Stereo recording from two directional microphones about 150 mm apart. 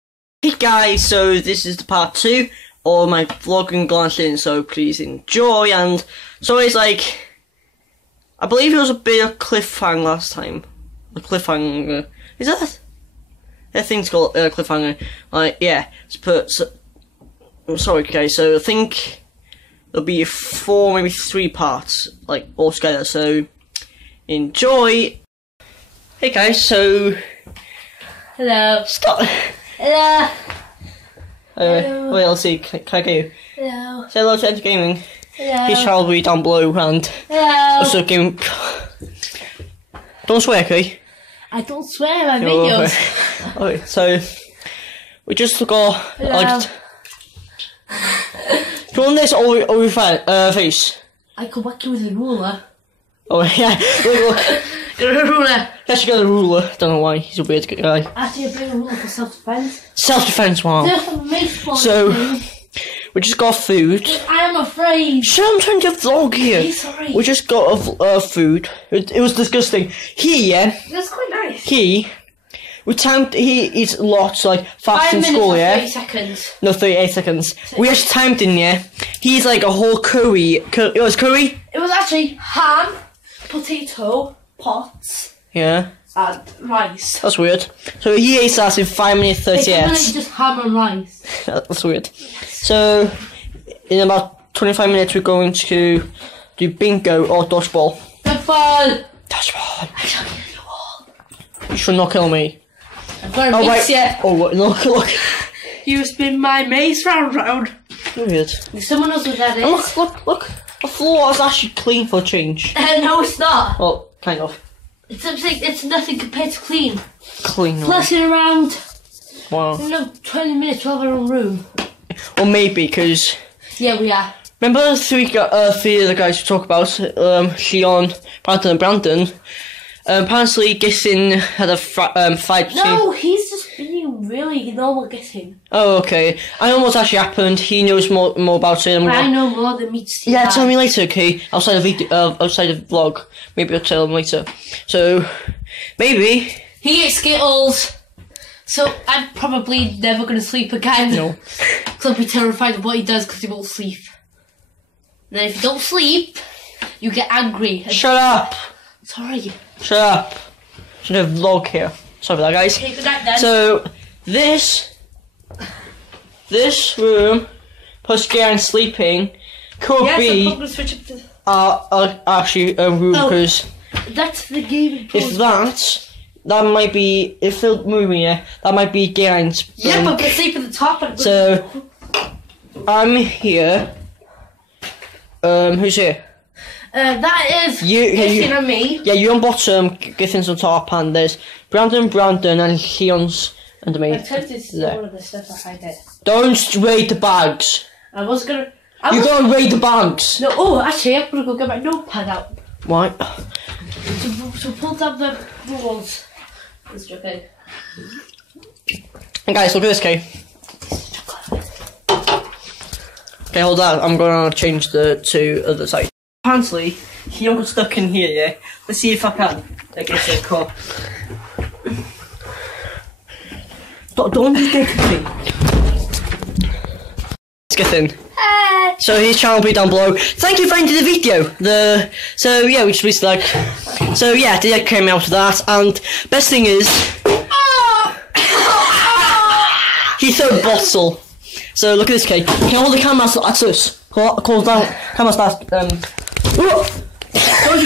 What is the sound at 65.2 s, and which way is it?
Speech, 15° left (ahead or behind).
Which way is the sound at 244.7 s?
15° left (ahead or behind).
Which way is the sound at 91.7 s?
20° left (ahead or behind).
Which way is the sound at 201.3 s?
25° right (ahead or behind).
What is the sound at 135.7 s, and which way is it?
Speech, 15° left (ahead or behind).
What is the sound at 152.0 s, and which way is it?
Speech, 45° right (ahead or behind).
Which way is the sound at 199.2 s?
20° left (ahead or behind).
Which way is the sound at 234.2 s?
5° left (ahead or behind).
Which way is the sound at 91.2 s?
20° left (ahead or behind).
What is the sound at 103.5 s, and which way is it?
Speech, 20° left (ahead or behind).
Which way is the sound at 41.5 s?
40° right (ahead or behind).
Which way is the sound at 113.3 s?
20° left (ahead or behind).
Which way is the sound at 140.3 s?
Centre (ahead or behind).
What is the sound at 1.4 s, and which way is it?
Speech, 5° left (ahead or behind).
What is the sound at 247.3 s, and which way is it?
Cough, 25° left (ahead or behind).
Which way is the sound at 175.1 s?
30° left (ahead or behind).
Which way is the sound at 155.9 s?
55° right (ahead or behind).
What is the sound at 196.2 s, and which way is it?
Speech, 15° left (ahead or behind).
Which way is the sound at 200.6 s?
5° right (ahead or behind).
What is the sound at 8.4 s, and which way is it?
A woman's voice, 15° left (ahead or behind).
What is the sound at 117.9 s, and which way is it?
A woman's voice, 55° right (ahead or behind).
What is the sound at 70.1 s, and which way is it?
Speech, 25° left (ahead or behind).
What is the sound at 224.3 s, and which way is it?
Speech, centre (ahead or behind).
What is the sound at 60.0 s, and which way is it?
Speech, 10° left (ahead or behind).